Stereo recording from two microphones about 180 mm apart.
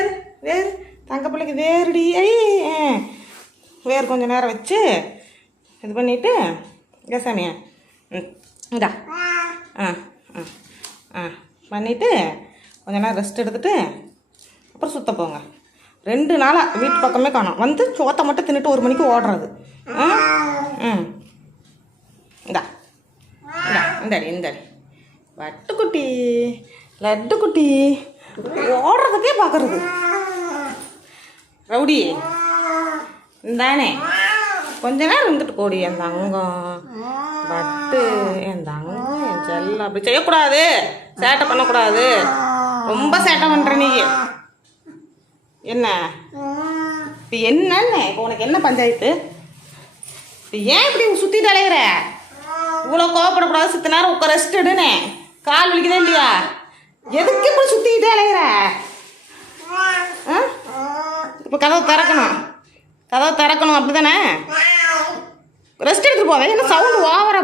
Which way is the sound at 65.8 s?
5° right (ahead or behind).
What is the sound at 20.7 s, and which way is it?
Speech, centre (ahead or behind).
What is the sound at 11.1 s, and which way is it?
A woman's voice, centre (ahead or behind).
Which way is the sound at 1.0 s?
Centre (ahead or behind).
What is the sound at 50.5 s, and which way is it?
A woman's voice, 5° left (ahead or behind).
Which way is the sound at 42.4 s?
20° right (ahead or behind).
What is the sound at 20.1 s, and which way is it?
Dog, 15° right (ahead or behind).